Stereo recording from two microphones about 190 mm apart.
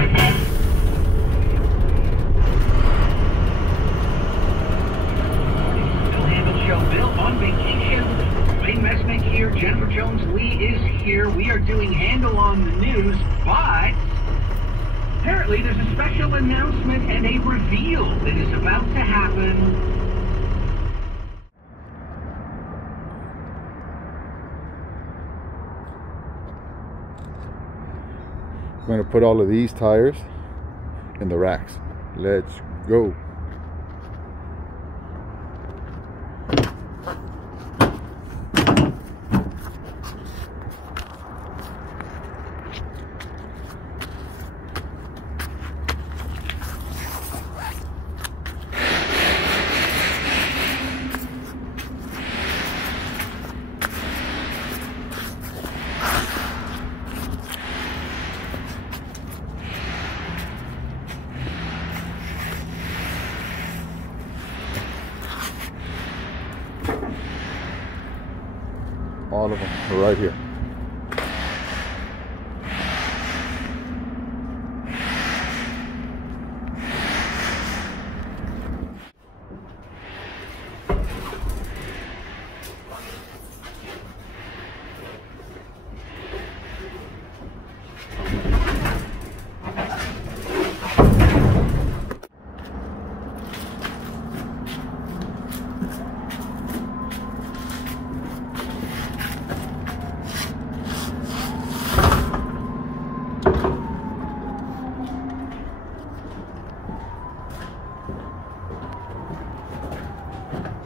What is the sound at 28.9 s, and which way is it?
Speech, 10° right (ahead or behind).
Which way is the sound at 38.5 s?
50° left (ahead or behind).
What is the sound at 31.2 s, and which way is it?
Speech, 5° right (ahead or behind).